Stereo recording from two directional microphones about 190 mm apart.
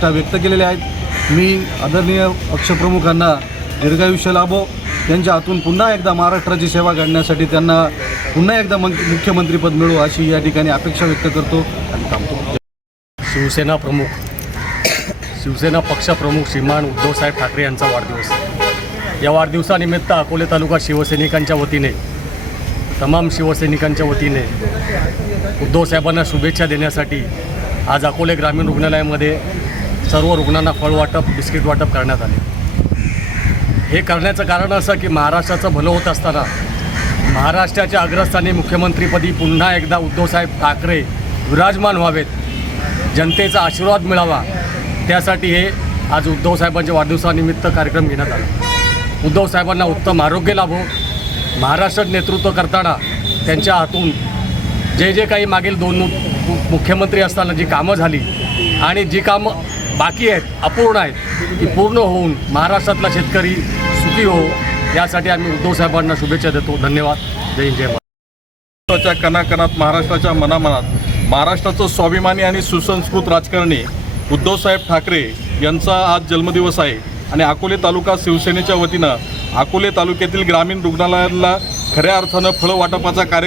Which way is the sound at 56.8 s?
Centre (ahead or behind).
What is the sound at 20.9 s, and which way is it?
Speech, centre (ahead or behind).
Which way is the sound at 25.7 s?
Centre (ahead or behind).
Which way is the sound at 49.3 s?
Centre (ahead or behind).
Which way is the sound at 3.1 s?
5° right (ahead or behind).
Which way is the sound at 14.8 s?
55° left (ahead or behind).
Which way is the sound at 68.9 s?
Centre (ahead or behind).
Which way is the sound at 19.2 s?
5° right (ahead or behind).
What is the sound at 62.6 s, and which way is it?
Speech, centre (ahead or behind).